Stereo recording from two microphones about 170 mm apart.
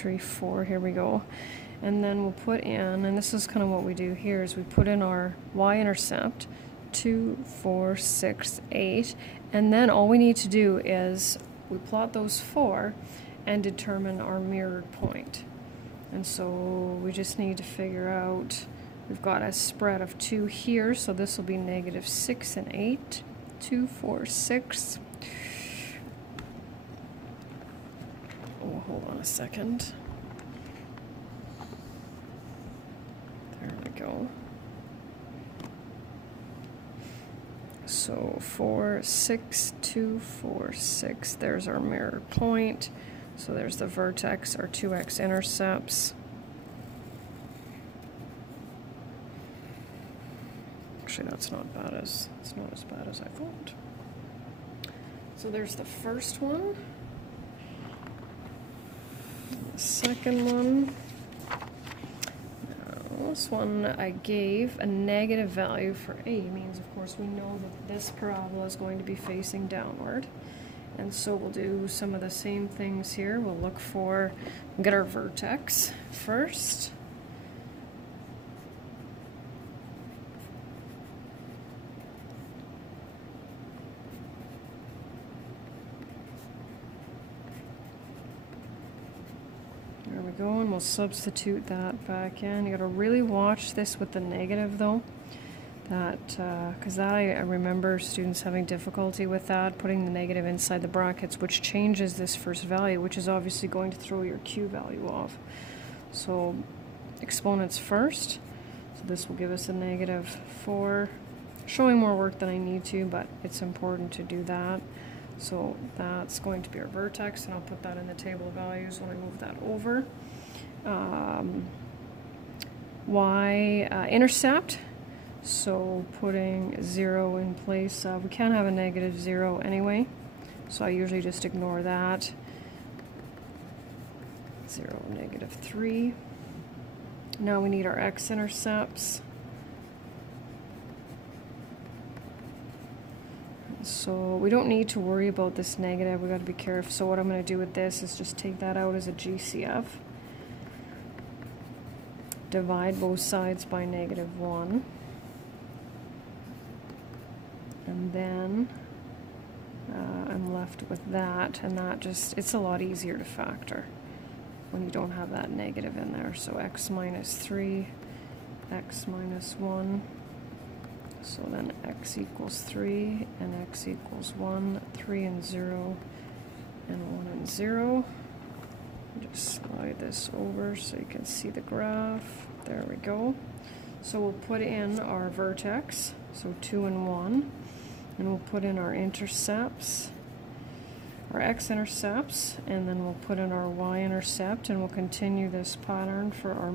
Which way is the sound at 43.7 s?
65° right (ahead or behind).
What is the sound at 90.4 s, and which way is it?
Speech, 50° right (ahead or behind).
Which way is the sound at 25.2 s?
60° right (ahead or behind).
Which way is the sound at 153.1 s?
55° right (ahead or behind).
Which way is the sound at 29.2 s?
50° right (ahead or behind).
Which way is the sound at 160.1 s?
50° right (ahead or behind).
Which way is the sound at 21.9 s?
60° right (ahead or behind).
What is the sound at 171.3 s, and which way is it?
Speech, 55° right (ahead or behind).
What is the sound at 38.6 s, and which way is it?
Speech, 70° right (ahead or behind).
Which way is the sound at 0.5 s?
65° right (ahead or behind).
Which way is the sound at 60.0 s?
45° right (ahead or behind).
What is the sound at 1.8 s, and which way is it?
A woman's voice, 55° right (ahead or behind).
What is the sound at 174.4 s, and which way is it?
Speech, 50° right (ahead or behind).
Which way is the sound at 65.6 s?
55° right (ahead or behind).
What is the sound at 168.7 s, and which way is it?
Speech, 50° right (ahead or behind).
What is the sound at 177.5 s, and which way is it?
Speech, 60° right (ahead or behind).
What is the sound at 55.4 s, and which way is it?
Speech, 65° right (ahead or behind).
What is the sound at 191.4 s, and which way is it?
A woman's voice, 50° right (ahead or behind).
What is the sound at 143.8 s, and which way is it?
Speech, 55° right (ahead or behind).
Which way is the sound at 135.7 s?
50° right (ahead or behind).